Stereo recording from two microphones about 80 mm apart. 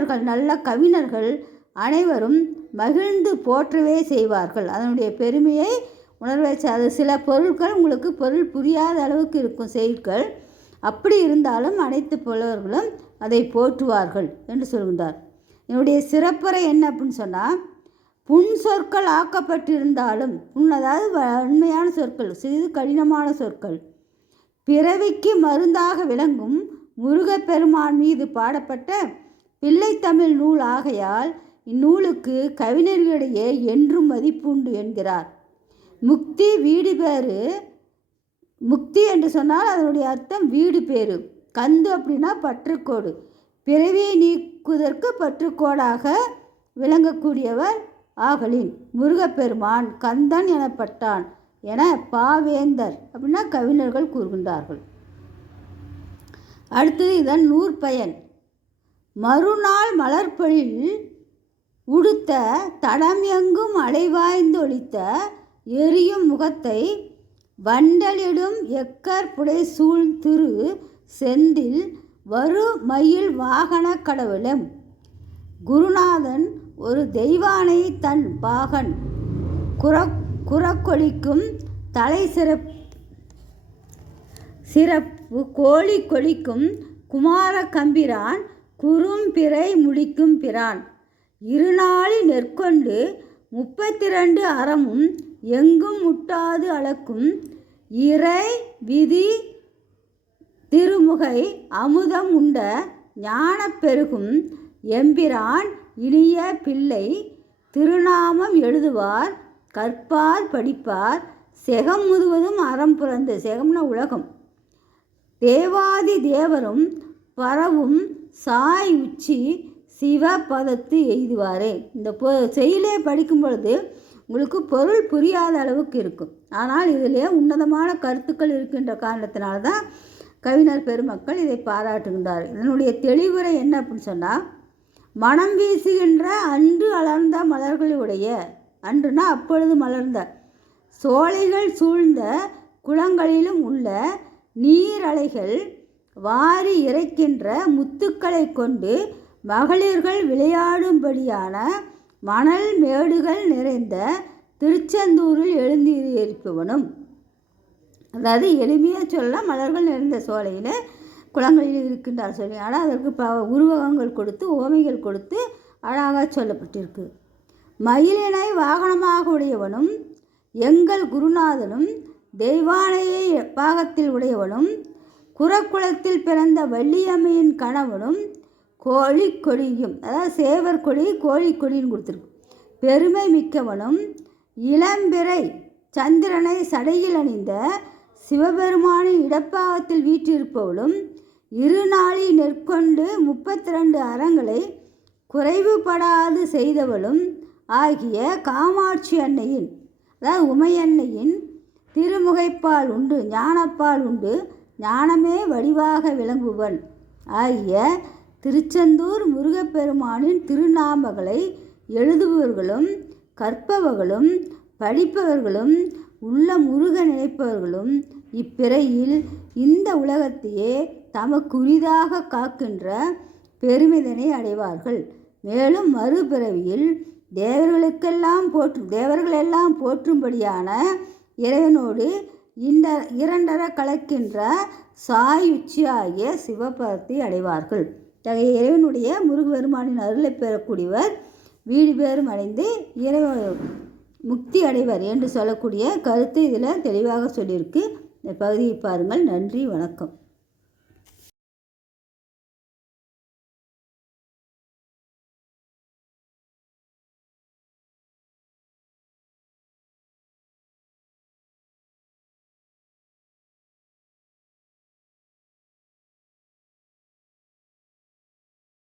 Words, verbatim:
நல்ல கவிஞர்கள் அனைவரும் மகிழ்ந்து போற்றவே செய்வார்கள். அதனுடைய பெருமையை உணர்வை அது சில பொருட்கள் உங்களுக்கு பொருள் புரியாத அளவுக்கு இருக்கும் செய்திகள். அப்படி இருந்தாலும் அனைத்து புலவர்களும் அதை போற்றுவார்கள் என்று சொல்கின்றார். என்னுடைய சிறப்புரை என்ன அப்படின்னு சொன்னால், புன் சொற்கள் ஆக்கப்பட்டிருந்தாலும், புண் அதாவது உண்மையான சொற்கள், சிறிது கடினமான சொற்கள், பிறவிக்கு மருந்தாக விளங்கும் முருகப்பெருமான் மீது பாடப்பட்ட பிள்ளைத்தமிழ் நூல் ஆகையால் இந்நூலுக்கு கவிஞர்களிடையே என்றும் மதிப்புண்டு என்கிறார். முக்தி வீடு பேரு, முக்தி என்று சொன்னால் அதனுடைய அர்த்தம் வீடு பேரு. கந்து அப்படின்னா பற்றுக்கோடு, பிறவியை நீக்குவதற்கு பற்றுக்கோடாக விளங்கக்கூடியவர் ஆகலின் முருகப்பெருமான் கந்தன் எனப்பட்டான் என பாவேந்தர் அப்படின்னா கவிஞர்கள் கூறுகின்றார்கள். அடுத்தது இதன் நூற்பயன். மறுநாள் மலர்பொழில் உடுத்த தடம் எங்கும் அலைவாய்ந்தொழித்த எரியும் முகத்தை வண்டலிடும் எக்கர் புடை சூழ் திரு செந்தில் வரு மயில் வாகன கடவுளும் குருநாதன் ஒரு தெய்வானை தன் பாகன் குர குரக்கொழிக்கும் தலை சிறப்பு சிறப்பு கோழி கொழிக்கும் குமார கம்பிரான் குறும் பிறை முடிக்கும் பிரான் இருநாளி நெற்கொண்டு முப்பத்தி ரெண்டு அறமும் எங்கும் முட்டாது அளக்கும் இறை விதி திருமுகை அமுதம் உண்ட ஞான பெருகும் எம்பிரான் இனிய பிள்ளை திருநாமம் எழுதுவார் கற்பார் படிப்பார் செகம் முழுவதும் அறம் புரந்து, செகம்னா உலகம், தேவாதி தேவரும் பரவும் சாய் உச்சி சிவ பதத்து எய்துவாரே. இந்த பொ செயலே படிக்கும் பொழுது உங்களுக்கு பொருள் புரியாத அளவுக்கு இருக்கும். ஆனால் இதிலே உன்னதமான கருத்துக்கள் இருக்கின்ற காரணத்தினால தான் கவிஞர் பெருமக்கள் இதை பாராட்டுகின்றார். இதனுடைய தெளிவுரை என்ன அப்படின்னு சொன்னால், மனம் வீசுகின்ற அன்று அலர்ந்த மலர்களுடைய, அன்றுனா அப்பொழுது மலர்ந்த, சோலைகள் சூழ்ந்த குளங்களிலும் உள்ள நீரலைகள் வாரி இறைக்கின்ற முத்துக்களை கொண்டு மகளிர்கள் விளையாடும்படியான மணல் மேடுகள் நிறைந்த திருச்செந்தூரில் எழுந்திருப்பவனும், அதாவது எளிமையாக சொல்லலாம், மலர்கள் நிறைந்த சோலையில் குளங்களில் இருக்கின்றார் சொல்லி, ஆனால் அதற்கு ப உருவகங்கள் கொடுத்து ஓமைகள் கொடுத்து அழகாக சொல்லப்பட்டிருக்கு. மயிலினை வாகனமாக உடையவனும் எங்கள் குருநாதனும் தெய்வானையை பாகத்தில் உடையவனும் குரக்குளத்தில் பிறந்த வள்ளியம்மையின் கணவனும் கோழி கொடியும், அதாவது சேவர் கொடி கோழி கொடின்னு கொடுத்துருக்கு, பெருமை மிக்கவனும் இளம்பிறை சந்திரனை சடையில் அணிந்த சிவபெருமானின் இடப்பாகத்தில் வீற்றிருப்பவளும் இருநாளி நெற்கொண்டு முப்பத்தி ரெண்டு அறங்களை குறைவுபடாது செய்தவளும் ஆகிய காமாட்சி அன்னையின், அதாவது உமையன்னையின் திருமுகைப்பால் உண்டு ஞானப்பால் உண்டு ஞானமே வடிவாக விளங்குவன் ஆகிய திருச்செந்தூர் முருகப்பெருமானின் திருநாமங்களை எழுதுபவர்களும் கற்பவர்களும் படிப்பவர்களும் உள்ள முருக நினைப்பவர்களும் இப்பிறையில் இந்த உலகத்தையே தமக்கு உரிதாக காக்கின்ற பெருமிதனை அடைவார்கள். மேலும் மறுபிறவியில் தேவர்களுக்கெல்லாம் போற்றும் தேவர்களெல்லாம் போற்றும்படியான இறைவனோடு இந்த இரண்டர கலக்கின்ற சாய் உச்சியாகிய சிவபதத்தை அடைவார்கள். தகைய இறைவனுடைய முருகப்பெருமானின் அருளை பெறக்கூடியவர் வீடு பேரும் அடைந்து இறைவன் முக்தி அடைவர் என்று சொல்லக்கூடிய கருத்து இதில் தெளிவாக சொல்லியிருக்கு. இந்த பகுதியை பாருங்கள். நன்றி, வணக்கம்.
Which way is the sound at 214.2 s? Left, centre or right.
Right.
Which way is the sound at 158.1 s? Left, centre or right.
Right.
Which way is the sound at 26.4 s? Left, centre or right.
Right.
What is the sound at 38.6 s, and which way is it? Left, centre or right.
A woman's voice, right.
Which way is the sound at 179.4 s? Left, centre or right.
Right.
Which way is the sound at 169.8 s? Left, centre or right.
Centre.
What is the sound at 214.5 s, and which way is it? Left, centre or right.
A woman's voice, right.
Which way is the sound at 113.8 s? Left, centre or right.
Right.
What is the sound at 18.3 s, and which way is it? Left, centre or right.
A woman's voice, right.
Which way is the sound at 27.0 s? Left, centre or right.
Right.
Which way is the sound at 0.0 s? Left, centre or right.
Right.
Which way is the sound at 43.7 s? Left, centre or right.
Right.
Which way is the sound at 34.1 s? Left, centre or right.
Right.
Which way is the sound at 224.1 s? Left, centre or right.
Right.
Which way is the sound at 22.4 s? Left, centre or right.
Right.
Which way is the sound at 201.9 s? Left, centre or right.
Right.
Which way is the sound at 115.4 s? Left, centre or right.
Right.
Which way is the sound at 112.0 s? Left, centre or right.
Centre.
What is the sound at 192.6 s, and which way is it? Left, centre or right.
Speech, right.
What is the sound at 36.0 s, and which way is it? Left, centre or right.
A woman's voice, right.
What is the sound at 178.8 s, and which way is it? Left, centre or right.
A woman's voice, right.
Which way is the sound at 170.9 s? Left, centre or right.
Right.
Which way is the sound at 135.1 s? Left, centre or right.
Right.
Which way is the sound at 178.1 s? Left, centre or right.
Centre.